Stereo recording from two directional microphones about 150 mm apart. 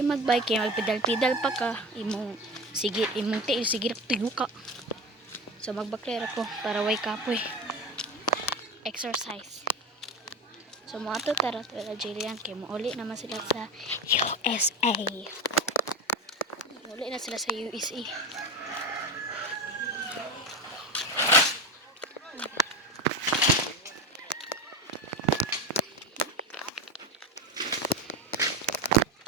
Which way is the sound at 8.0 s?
5° left (ahead or behind).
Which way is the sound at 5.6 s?
5° left (ahead or behind).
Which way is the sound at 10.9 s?
Centre (ahead or behind).